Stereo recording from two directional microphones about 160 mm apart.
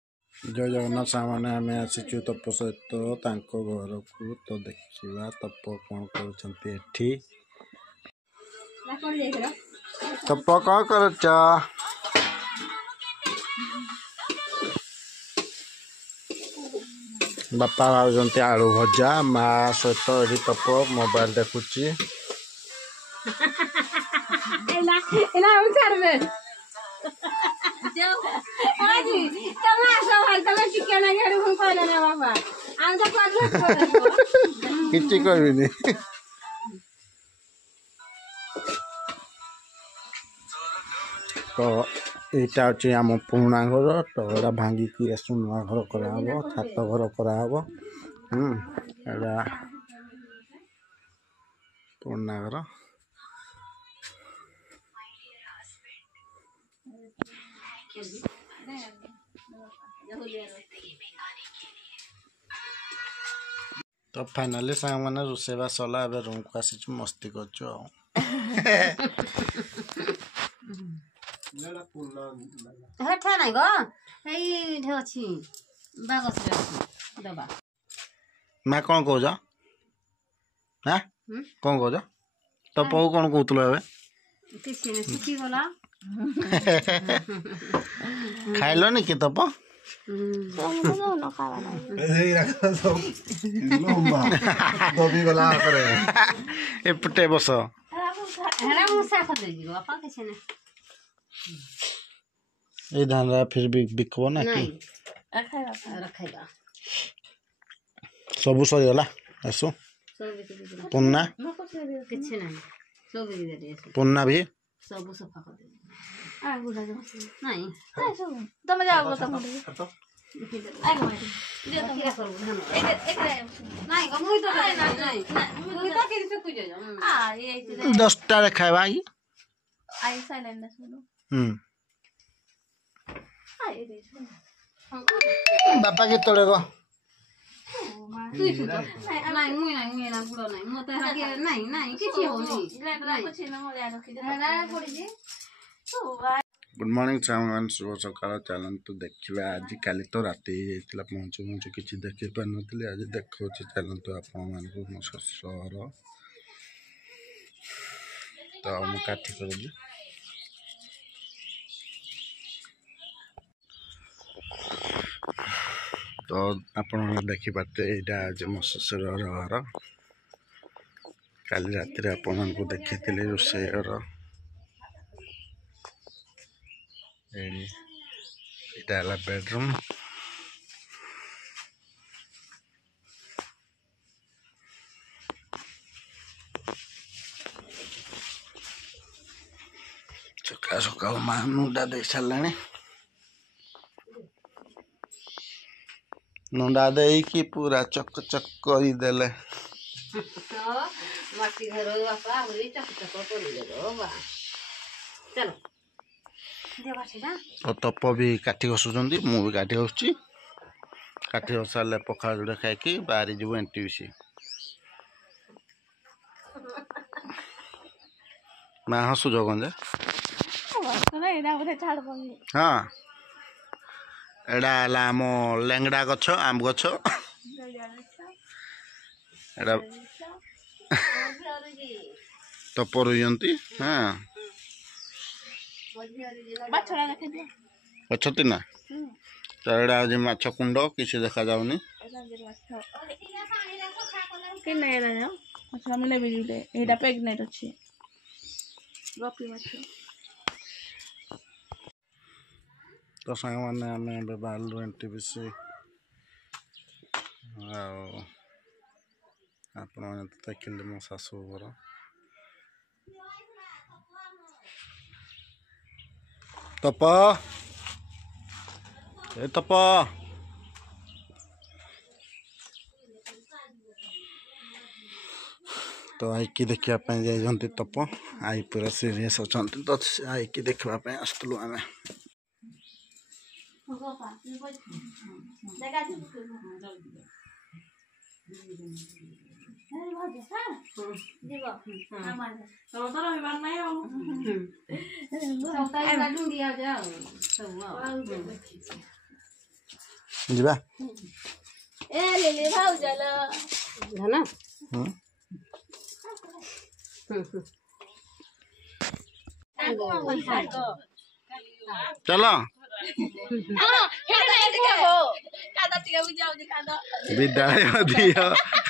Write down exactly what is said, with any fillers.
ଜୟ ଜଗନ୍ନାଥ ସାଙ୍ଗମାନେ ଆମେ ଆସିଛୁ ତପ ସହିତ ତାଙ୍କ ଘରକୁ ତ ଦେଖିବା ତପ କ'ଣ କରୁଛନ୍ତି ଏଠି। ତପ କ'ଣ କରୁଛ? ବାପା ଭାବୁଛନ୍ତି ଆଳୁ ଭଜା, ମା ସହିତ ଏଠି ତପ ମୋବାଇଲ ଦେଖୁଛି। କିଛି କହିବିନି। ତ ଏଇଟା ହେଉଛି ଆମ ପୁରୁଣା ଘର, ତ ଏଇଟା ଭାଙ୍ଗିକି ଆସୁ ନୂଆ ଘର କରାହେବ, ଛାତ ଘର କରାହେବ। ହୁଁ ଏଇଟା ପୁରୁଣା ଘର। तो फाइनाली सांग मैंने रोसेवा सरला ए रूम को आसी मस्ती करछु आ हठा नै गो एई ठे अछि बागस रे अछि दबा मैं कोन कहू जा हैं कोन कहू जा तो पौ कोन कहतलो एबे किसी ने सिखी गला खाइलो नि के तप सब न खावा ए रखा सब लोमा दबी गला करे ए पुटे बस हेरा मुसा ख देगी बापा किसी ने ए धान रा फिर भी बिकबो ना कि आ खाइबा रखाइबा सब सरी गला आसो सब बिक पुन्ना किछि नै सब बिक दे पुन्ना भी सब सफा कर दे आ गुडा नहीं नहीं सब तुम जाओ तो मुंडे आई गो दे तो क्या करू एक एक नहीं गो मुई तो नहीं नहीं मुई तो के से कुछ जा आ ये दस टा रे खाइबा आई आई साइलेंट सुनो हम आई दे बापा के तोड़े गो तुई सुतो नहीं नहीं मुई नहीं मुई ना गुडो नहीं मो तो के नहीं नहीं किछि होनी नहीं कुछ ना हो जाए रखी दे ना थोड़ी जी गुड मॉर्निंग सामान शुभ सकाळ चलतु देखा आज काली तो राति जाइला पहुँचु मुझे किसी देखी पार नी आज देखा चलतु आपण मानक मो शहर तो मुझे काठी कर तो आपण देखिपारे यहाँ आज मो शशुर घर କାଲି ରାତିରେ ଆପଣଙ୍କୁ ଦେଖିଥିଲି ରୋଷେଇ ଘର। ଏଇଟା ହେଲା ବେଡରୁମ୍। ସକାଳ ସକାଳ ମା ନୁଣ୍ଡା ଦେଇ ସାରିଲାଣି। ନୁଣ୍ଡା ଦେଇକି ପୁରା ଚକ ଚକ କରିଦେଲେ। ମାଟି ଘର ବାପା ଆହୁରି ଚକ ଚକ କରିଦେଲ। ଚାଲ ତପ ବି କାଠି ଘଷୁଛନ୍ତି, ମୁଁ ବି କାଠି ଘଷୁଛି। କାଠି ଘଷାରିଲେ ପଖାଳ ଯୋଡ଼େ ଖାଇକି ବାହାରି ଯିବୁ ଏନ୍ଟିବିସି। ମା ହସୁଛ କଣ ଯେ? ହଁ, ଏଇଟା ହେଲା ଆମ ଲେଙ୍ଗଡ଼ା ଗଛ, ଆମ୍ବ ଗଛ। ଏଇଟା ତପ ରୁଇଛନ୍ତି। ହଁ, ଅଛନ୍ତି ନା? ତ ଏଇଟା ହଉଛି ମାଛ କୁଣ୍ଡ, କିଛି ଦେଖାଯାଉନି। ତ ସାଙ୍ଗମାନେ ଆମେ ଏବେ ବାହାରିଲୁ ଏନ୍ଟିବିସି। ଆଉ ଆପଣମାନେ ତ ଦେଖିଲେ ମୋ ଶାଶୁ ଘର। ତପ ଏ ତପ ତ ଆଇକି ଦେଖିବା ପାଇଁ ଯାଇଛନ୍ତି ତପ। ଆଇ ପୁରା ସିରିୟସ୍ ଅଛନ୍ତି, ତ ଆଇକି ଦେଖିବା ପାଇଁ ଆସିଥିଲୁ ଆମେ। ଯିବା चलो विद्यालय दियो।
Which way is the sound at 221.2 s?
75° right (ahead or behind).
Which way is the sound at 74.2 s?
5° right (ahead or behind).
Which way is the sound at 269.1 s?
5° left (ahead or behind).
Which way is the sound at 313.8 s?
Centre (ahead or behind).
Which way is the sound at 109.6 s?
15° left (ahead or behind).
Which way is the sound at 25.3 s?
20° right (ahead or behind).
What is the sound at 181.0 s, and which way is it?
Wheeze, 5° left (ahead or behind).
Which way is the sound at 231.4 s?
15° left (ahead or behind).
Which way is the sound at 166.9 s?
5° right (ahead or behind).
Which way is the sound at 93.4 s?
Centre (ahead or behind).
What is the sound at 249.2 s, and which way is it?
Speech, 35° right (ahead or behind).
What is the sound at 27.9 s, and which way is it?
Speech, 45° left (ahead or behind).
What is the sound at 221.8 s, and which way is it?
A man's voice, 10° right (ahead or behind).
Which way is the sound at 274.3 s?
5° right (ahead or behind).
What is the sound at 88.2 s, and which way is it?
Speech, centre (ahead or behind).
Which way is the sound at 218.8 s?
10° right (ahead or behind).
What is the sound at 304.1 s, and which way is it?
Speech, 5° left (ahead or behind).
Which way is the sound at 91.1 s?
Centre (ahead or behind).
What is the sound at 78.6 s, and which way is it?
Speech, centre (ahead or behind).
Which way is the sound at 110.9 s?
5° left (ahead or behind).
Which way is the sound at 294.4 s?
10° right (ahead or behind).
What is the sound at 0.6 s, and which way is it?
Speech, 5° left (ahead or behind).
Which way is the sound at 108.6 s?
5° left (ahead or behind).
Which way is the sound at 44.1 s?
15° right (ahead or behind).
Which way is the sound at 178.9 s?
Centre (ahead or behind).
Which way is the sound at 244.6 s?
45° left (ahead or behind).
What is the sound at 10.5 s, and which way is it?
Speech, centre (ahead or behind).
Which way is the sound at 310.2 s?
25° right (ahead or behind).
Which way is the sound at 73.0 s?
20° left (ahead or behind).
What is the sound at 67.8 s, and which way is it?
Throat clearing, 20° left (ahead or behind).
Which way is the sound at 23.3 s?
5° right (ahead or behind).